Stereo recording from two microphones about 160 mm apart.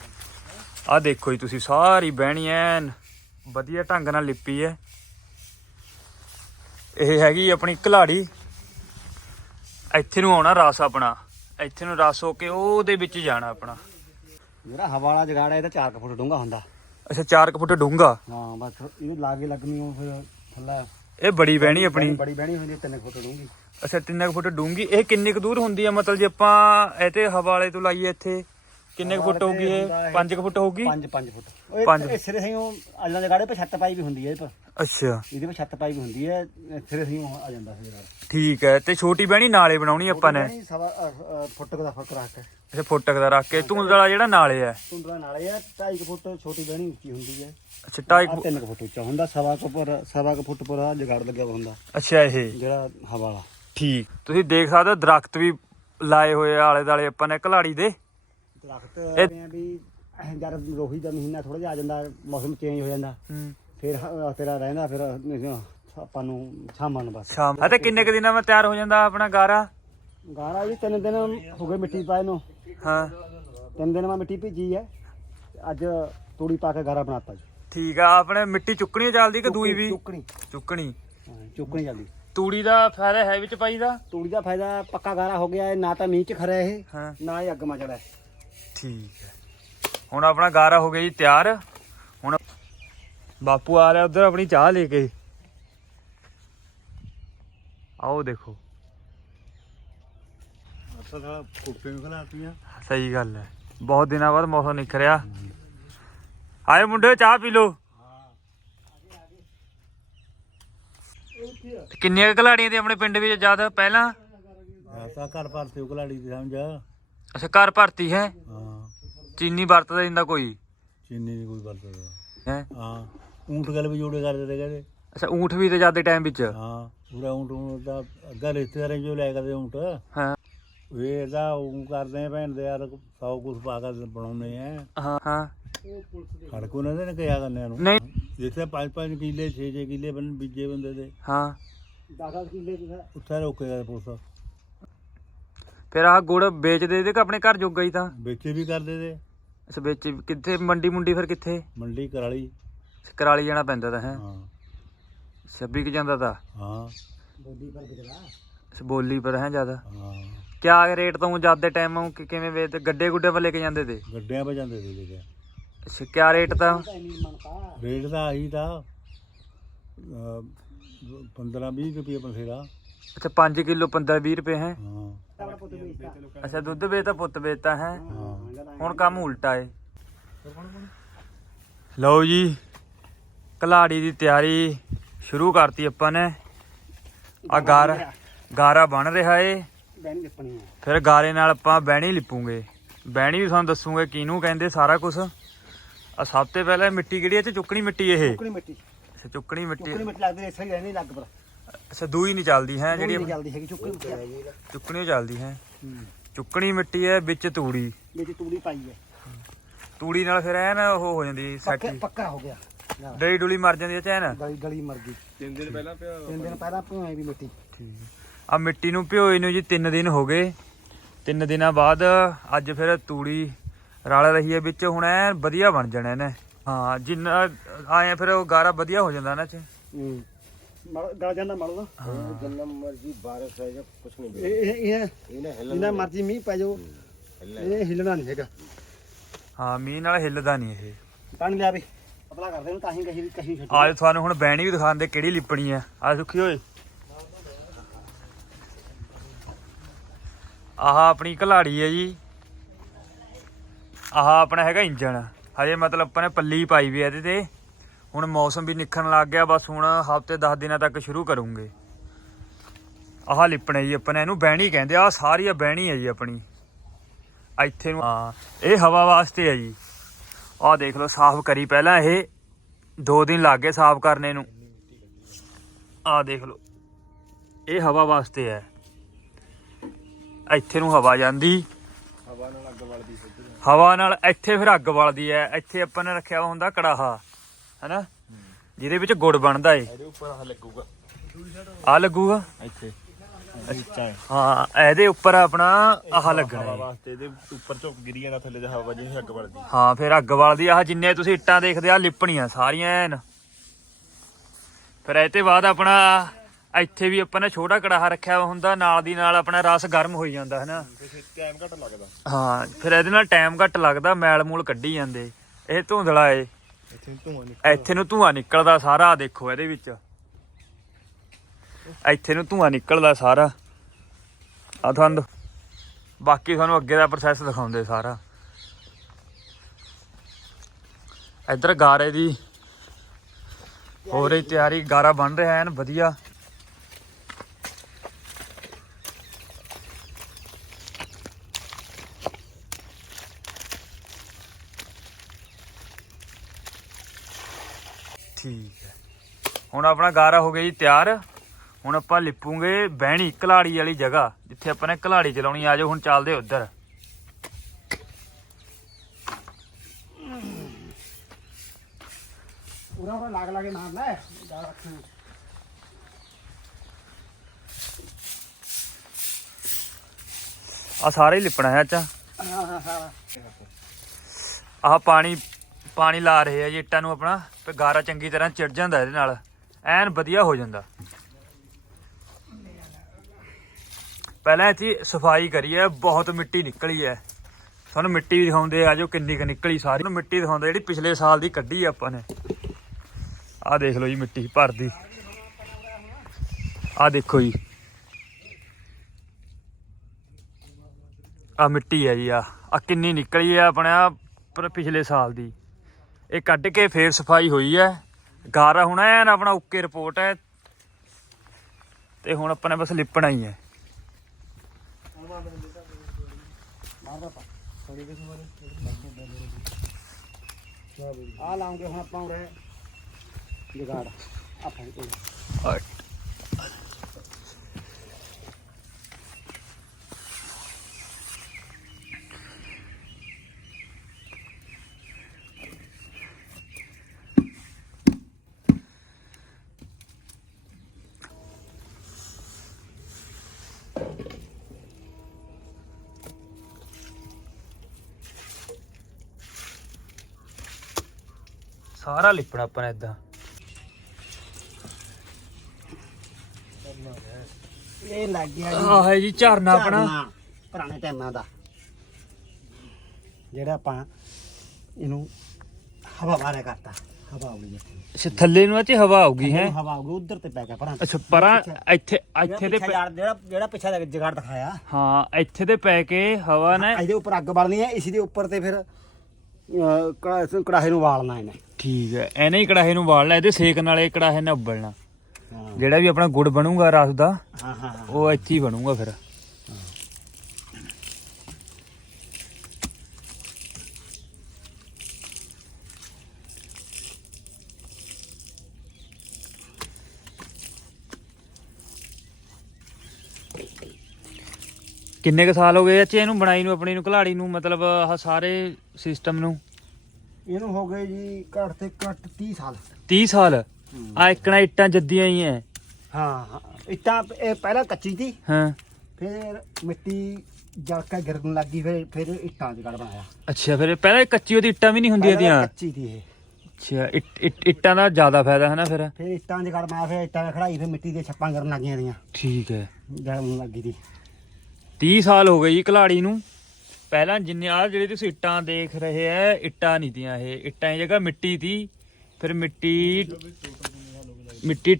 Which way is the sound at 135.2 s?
15° left (ahead or behind).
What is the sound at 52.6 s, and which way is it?
Speech, 75° left (ahead or behind).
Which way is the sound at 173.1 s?
15° left (ahead or behind).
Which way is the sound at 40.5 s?
70° left (ahead or behind).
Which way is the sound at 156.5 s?
5° left (ahead or behind).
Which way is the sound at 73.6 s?
40° left (ahead or behind).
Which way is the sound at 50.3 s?
45° left (ahead or behind).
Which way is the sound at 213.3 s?
15° left (ahead or behind).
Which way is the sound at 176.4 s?
10° left (ahead or behind).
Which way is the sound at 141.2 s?
15° left (ahead or behind).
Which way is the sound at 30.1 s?
5° left (ahead or behind).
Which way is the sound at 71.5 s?
40° left (ahead or behind).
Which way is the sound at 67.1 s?
15° left (ahead or behind).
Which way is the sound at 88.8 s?
15° left (ahead or behind).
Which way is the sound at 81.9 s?
25° left (ahead or behind).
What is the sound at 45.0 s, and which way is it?
Speech, 50° left (ahead or behind).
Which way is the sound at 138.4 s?
Centre (ahead or behind).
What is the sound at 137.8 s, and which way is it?
Speech, 15° left (ahead or behind).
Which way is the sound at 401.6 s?
15° left (ahead or behind).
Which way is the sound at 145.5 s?
15° left (ahead or behind).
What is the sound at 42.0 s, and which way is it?
Speech, 60° left (ahead or behind).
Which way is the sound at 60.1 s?
45° left (ahead or behind).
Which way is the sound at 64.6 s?
45° left (ahead or behind).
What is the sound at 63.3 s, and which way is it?
Speech, 10° left (ahead or behind).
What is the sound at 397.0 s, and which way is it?
A man's voice, 15° left (ahead or behind).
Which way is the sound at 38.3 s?
15° left (ahead or behind).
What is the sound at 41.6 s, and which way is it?
Speech, 45° left (ahead or behind).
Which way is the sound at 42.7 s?
10° left (ahead or behind).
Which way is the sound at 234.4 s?
70° left (ahead or behind).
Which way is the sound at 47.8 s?
15° left (ahead or behind).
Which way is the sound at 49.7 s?
60° left (ahead or behind).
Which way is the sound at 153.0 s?
15° left (ahead or behind).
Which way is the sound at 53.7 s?
Centre (ahead or behind).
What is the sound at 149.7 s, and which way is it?
Speech, 15° left (ahead or behind).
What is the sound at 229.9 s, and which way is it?
A man's voice, 5° left (ahead or behind).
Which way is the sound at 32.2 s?
45° left (ahead or behind).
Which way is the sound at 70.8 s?
35° left (ahead or behind).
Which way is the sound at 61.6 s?
45° left (ahead or behind).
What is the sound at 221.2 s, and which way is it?
Speech, centre (ahead or behind).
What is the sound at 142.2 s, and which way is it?
Speech, centre (ahead or behind).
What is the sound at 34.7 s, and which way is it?
Speech, 15° left (ahead or behind).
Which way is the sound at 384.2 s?
15° left (ahead or behind).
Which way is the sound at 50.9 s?
80° left.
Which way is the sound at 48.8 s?
45° left (ahead or behind).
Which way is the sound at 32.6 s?
65° left (ahead or behind).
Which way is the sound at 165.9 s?
15° left (ahead or behind).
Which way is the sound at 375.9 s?
5° left (ahead or behind).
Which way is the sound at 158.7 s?
15° left (ahead or behind).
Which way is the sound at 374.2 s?
15° left (ahead or behind).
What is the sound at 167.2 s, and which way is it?
Speech, 5° left (ahead or behind).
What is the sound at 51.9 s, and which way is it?
Speech, 15° left (ahead or behind).